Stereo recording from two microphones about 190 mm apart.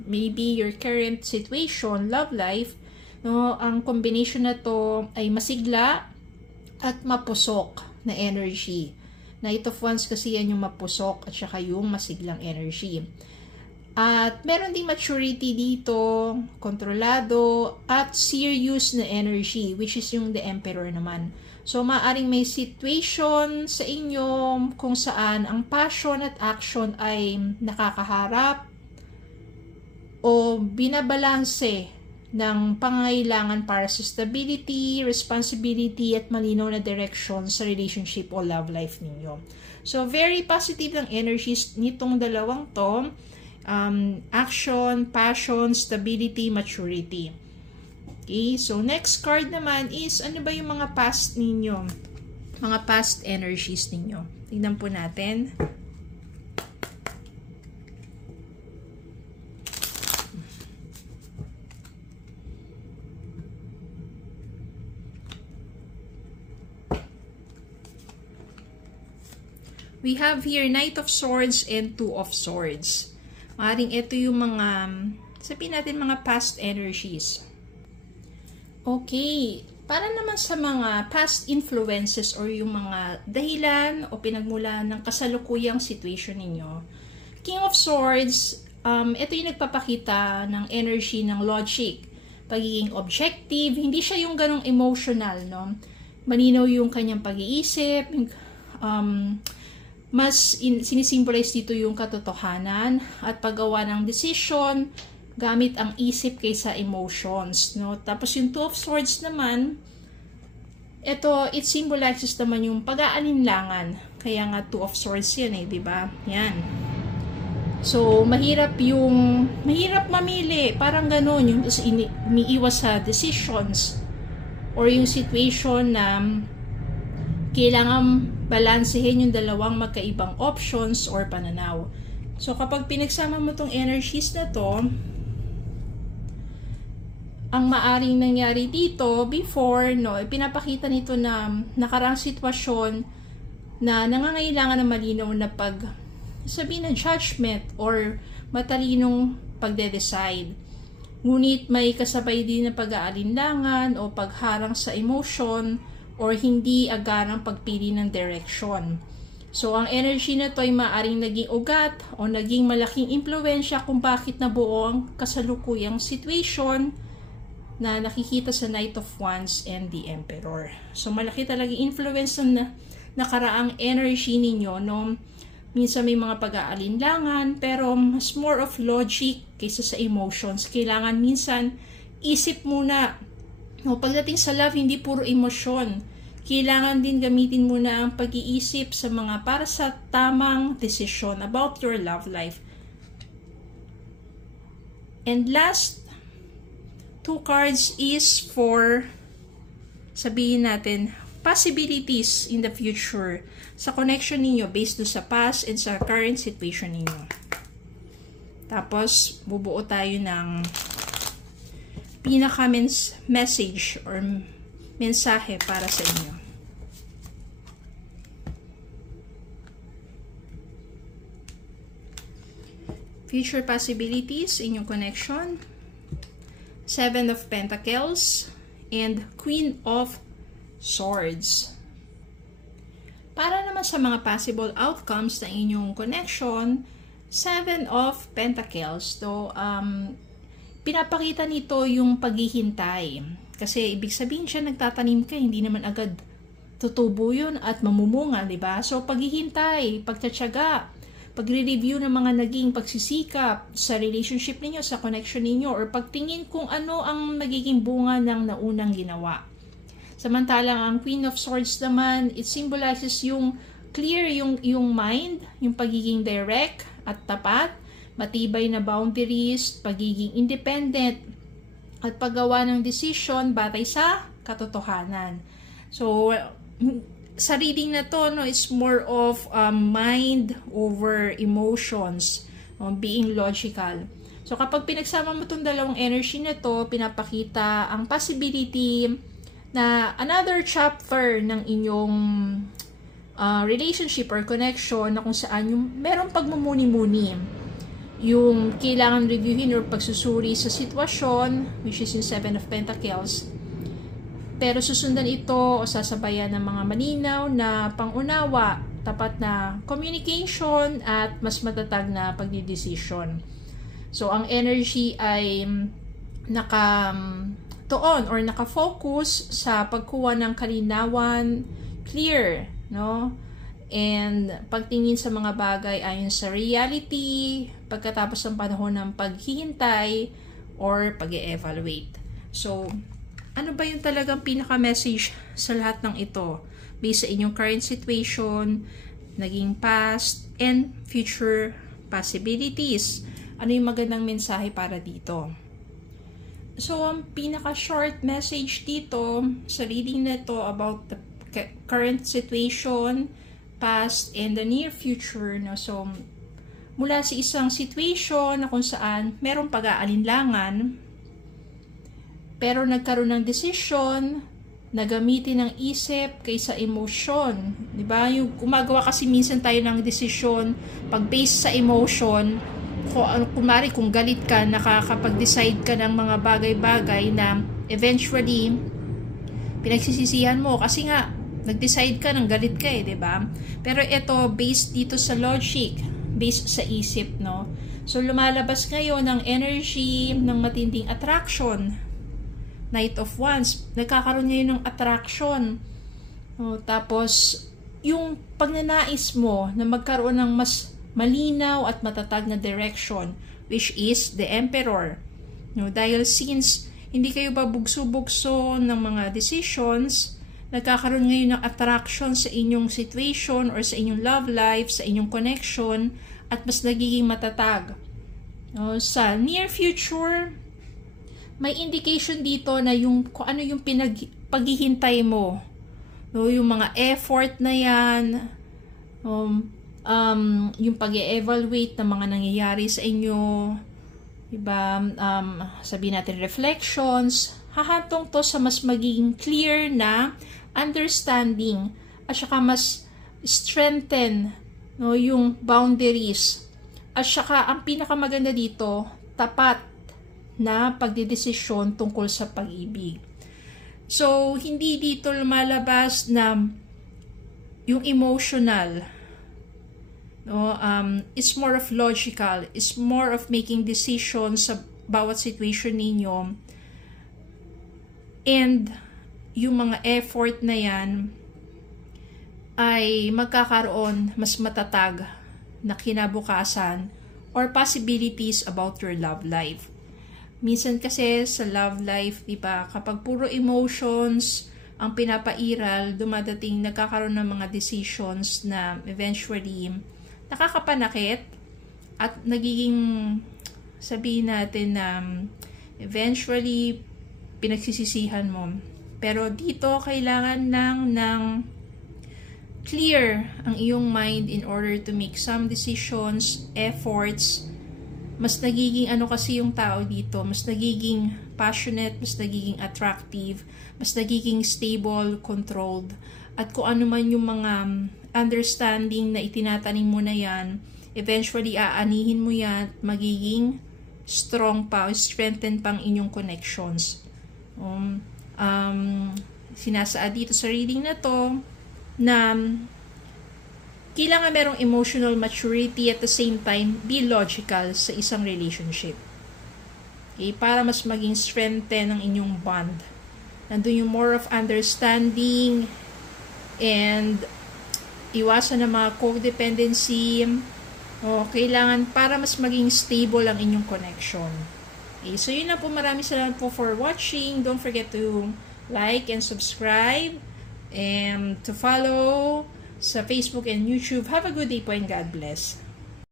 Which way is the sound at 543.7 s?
40° left (ahead or behind).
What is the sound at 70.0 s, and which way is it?
A woman's voice, 50° left (ahead or behind).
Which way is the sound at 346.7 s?
30° left (ahead or behind).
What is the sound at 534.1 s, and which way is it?
A woman's voice, 40° left (ahead or behind).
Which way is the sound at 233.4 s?
30° left (ahead or behind).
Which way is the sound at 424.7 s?
35° left (ahead or behind).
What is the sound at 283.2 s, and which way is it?
A woman's voice, 30° left (ahead or behind).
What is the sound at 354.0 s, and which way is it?
A woman's voice, 35° left (ahead or behind).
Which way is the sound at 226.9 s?
40° left (ahead or behind).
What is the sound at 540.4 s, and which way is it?
A woman's voice, 40° left (ahead or behind).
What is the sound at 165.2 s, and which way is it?
Speech, 25° left (ahead or behind).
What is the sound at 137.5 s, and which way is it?
A woman's voice, 25° left (ahead or behind).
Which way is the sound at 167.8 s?
25° left (ahead or behind).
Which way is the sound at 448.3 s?
25° left (ahead or behind).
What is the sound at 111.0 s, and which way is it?
Speech, 25° left (ahead or behind).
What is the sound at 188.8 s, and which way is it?
A woman's voice, 30° left (ahead or behind).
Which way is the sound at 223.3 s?
45° left (ahead or behind).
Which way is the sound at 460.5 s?
45° left (ahead or behind).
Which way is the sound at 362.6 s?
25° left (ahead or behind).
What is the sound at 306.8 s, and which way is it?
A woman's voice, 25° left (ahead or behind).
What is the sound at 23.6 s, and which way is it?
A woman's voice, 25° left (ahead or behind).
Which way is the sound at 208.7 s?
40° left (ahead or behind).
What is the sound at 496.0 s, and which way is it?
A woman's voice, 45° left (ahead or behind).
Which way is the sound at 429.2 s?
30° left (ahead or behind).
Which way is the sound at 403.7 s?
45° left (ahead or behind).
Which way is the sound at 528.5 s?
45° left (ahead or behind).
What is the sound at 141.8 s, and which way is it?
A woman's voice, 25° left (ahead or behind).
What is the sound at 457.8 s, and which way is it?
Speech, 40° left (ahead or behind).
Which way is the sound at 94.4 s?
30° left (ahead or behind).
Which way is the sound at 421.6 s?
25° left (ahead or behind).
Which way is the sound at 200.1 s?
50° left (ahead or behind).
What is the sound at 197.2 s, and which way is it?
A woman's voice, 35° left (ahead or behind).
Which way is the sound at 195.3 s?
35° left (ahead or behind).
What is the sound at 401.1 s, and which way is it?
A woman's voice, 30° left (ahead or behind).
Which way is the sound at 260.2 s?
35° left (ahead or behind).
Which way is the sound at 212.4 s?
45° left (ahead or behind).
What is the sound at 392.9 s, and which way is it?
A woman's voice, 40° left (ahead or behind).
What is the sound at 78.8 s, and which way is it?
A woman's voice, 25° left (ahead or behind).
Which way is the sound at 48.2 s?
35° left (ahead or behind).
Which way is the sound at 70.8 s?
50° left (ahead or behind).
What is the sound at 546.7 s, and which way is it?
A woman's voice, 40° left (ahead or behind).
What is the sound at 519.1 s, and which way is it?
A woman's voice, 35° left (ahead or behind).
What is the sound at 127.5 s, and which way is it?
A woman's voice, 30° left (ahead or behind).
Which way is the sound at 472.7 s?
40° left (ahead or behind).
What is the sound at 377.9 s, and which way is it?
A woman's voice, 40° left (ahead or behind).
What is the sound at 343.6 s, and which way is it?
A woman's voice, 35° left (ahead or behind).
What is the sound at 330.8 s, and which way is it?
A woman's voice, 25° left (ahead or behind).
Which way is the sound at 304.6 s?
25° left (ahead or behind).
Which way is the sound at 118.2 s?
25° left (ahead or behind).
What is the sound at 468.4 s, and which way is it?
Speech, 40° left (ahead or behind).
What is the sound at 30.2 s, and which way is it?
A woman's voice, 25° left (ahead or behind).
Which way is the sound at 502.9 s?
45° left (ahead or behind).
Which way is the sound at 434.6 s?
30° left (ahead or behind).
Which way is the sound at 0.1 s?
35° left (ahead or behind).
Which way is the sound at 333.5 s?
45° left (ahead or behind).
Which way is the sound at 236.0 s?
35° left (ahead or behind).